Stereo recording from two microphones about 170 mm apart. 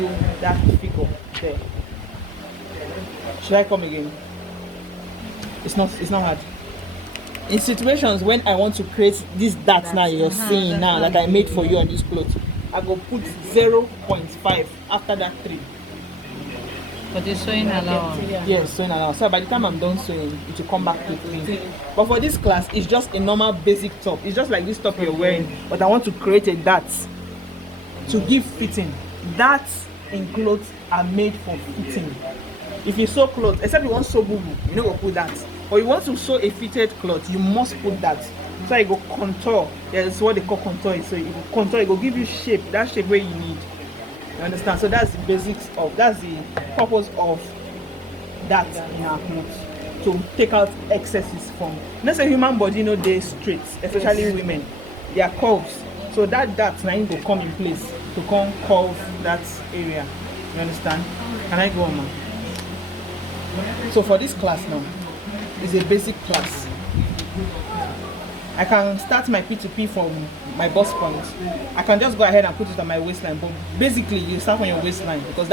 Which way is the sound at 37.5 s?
25° right (ahead or behind).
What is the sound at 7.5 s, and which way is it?
Speech, 30° right (ahead or behind).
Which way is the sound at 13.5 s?
35° right (ahead or behind).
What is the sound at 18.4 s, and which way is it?
Speech, 25° right (ahead or behind).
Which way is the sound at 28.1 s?
25° right (ahead or behind).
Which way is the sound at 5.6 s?
40° right (ahead or behind).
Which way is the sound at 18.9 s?
30° right (ahead or behind).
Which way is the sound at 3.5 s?
35° right (ahead or behind).